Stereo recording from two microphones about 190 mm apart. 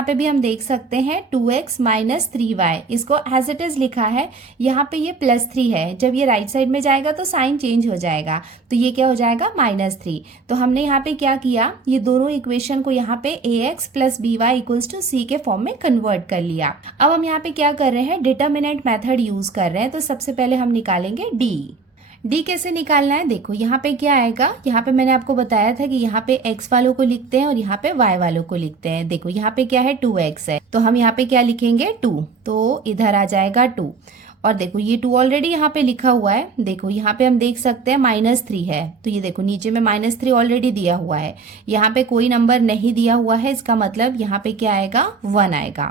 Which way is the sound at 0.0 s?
40° right (ahead or behind).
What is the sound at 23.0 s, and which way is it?
A woman's voice, 40° right (ahead or behind).